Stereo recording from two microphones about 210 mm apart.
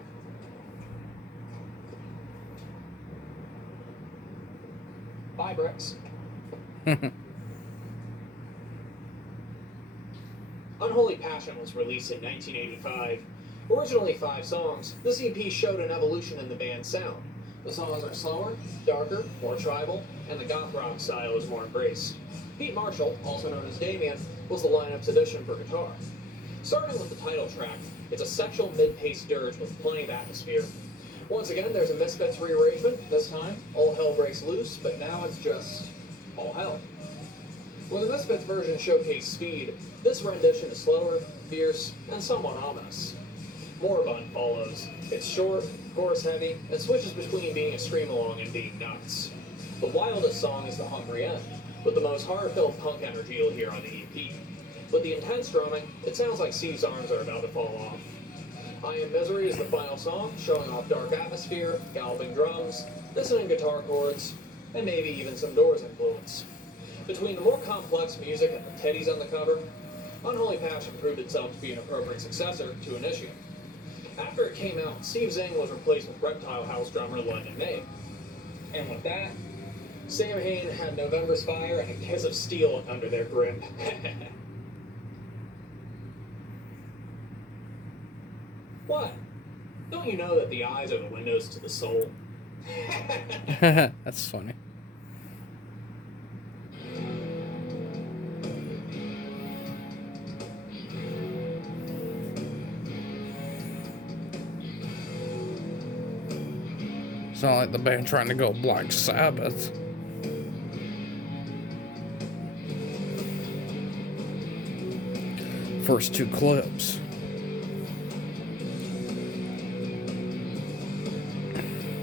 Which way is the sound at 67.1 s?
40° left (ahead or behind).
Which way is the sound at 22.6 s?
40° left (ahead or behind).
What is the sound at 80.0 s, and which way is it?
A woman's voice, 40° left (ahead or behind).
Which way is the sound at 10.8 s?
40° left (ahead or behind).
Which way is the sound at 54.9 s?
40° left (ahead or behind).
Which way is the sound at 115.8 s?
40° left (ahead or behind).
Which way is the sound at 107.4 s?
40° left (ahead or behind).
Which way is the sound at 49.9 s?
40° left (ahead or behind).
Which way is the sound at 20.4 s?
40° left (ahead or behind).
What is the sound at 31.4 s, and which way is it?
Speech, 40° left (ahead or behind).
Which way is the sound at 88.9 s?
45° left (ahead or behind).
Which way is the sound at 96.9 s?
40° left (ahead or behind).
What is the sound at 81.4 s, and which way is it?
Speech, 40° left (ahead or behind).